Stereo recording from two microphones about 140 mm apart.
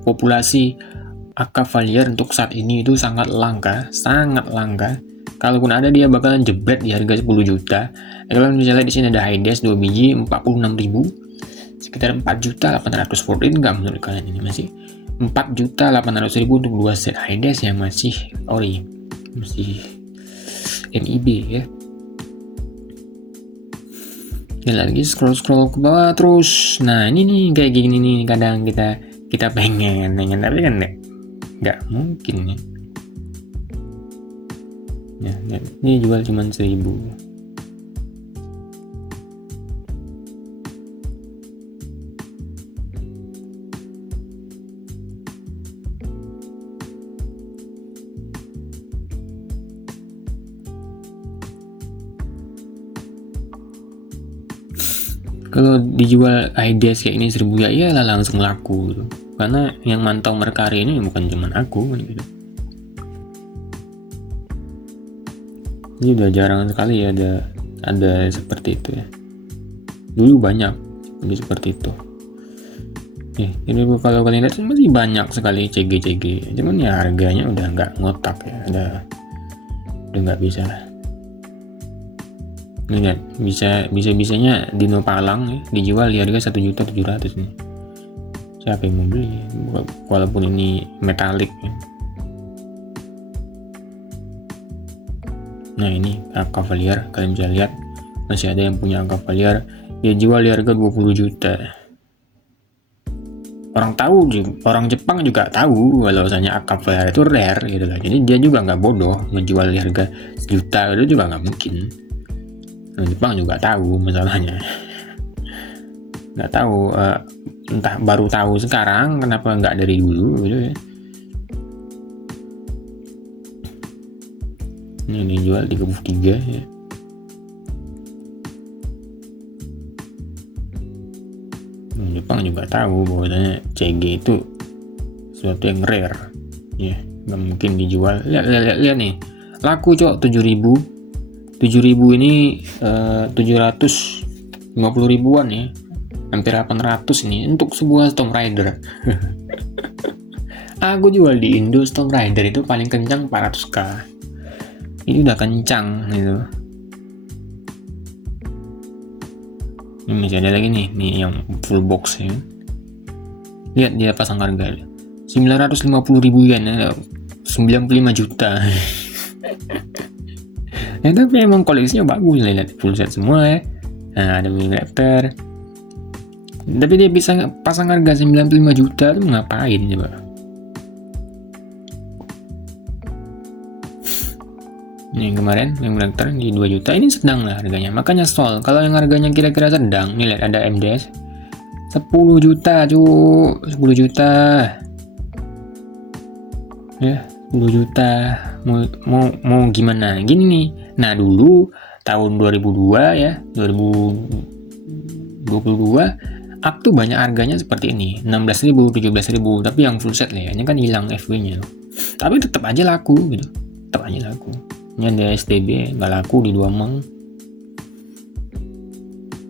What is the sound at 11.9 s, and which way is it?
Speech, 50° left (ahead or behind).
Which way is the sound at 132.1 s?
45° left (ahead or behind).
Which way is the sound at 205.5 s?
60° left (ahead or behind).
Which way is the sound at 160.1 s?
55° left (ahead or behind).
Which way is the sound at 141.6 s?
50° left (ahead or behind).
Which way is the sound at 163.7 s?
55° left (ahead or behind).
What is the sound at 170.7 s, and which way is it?
Speech, 45° left (ahead or behind).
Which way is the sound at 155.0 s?
50° left (ahead or behind).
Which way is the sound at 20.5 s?
45° left (ahead or behind).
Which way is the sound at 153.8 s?
45° left (ahead or behind).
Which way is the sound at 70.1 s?
40° left (ahead or behind).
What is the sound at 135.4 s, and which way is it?
Speech, 45° left (ahead or behind).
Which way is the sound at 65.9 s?
40° left (ahead or behind).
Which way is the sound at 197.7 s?
50° left (ahead or behind).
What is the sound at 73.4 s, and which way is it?
Speech, 40° left (ahead or behind).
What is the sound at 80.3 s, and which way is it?
Speech, 45° left (ahead or behind).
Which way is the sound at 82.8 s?
45° left (ahead or behind).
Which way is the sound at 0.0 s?
50° left (ahead or behind).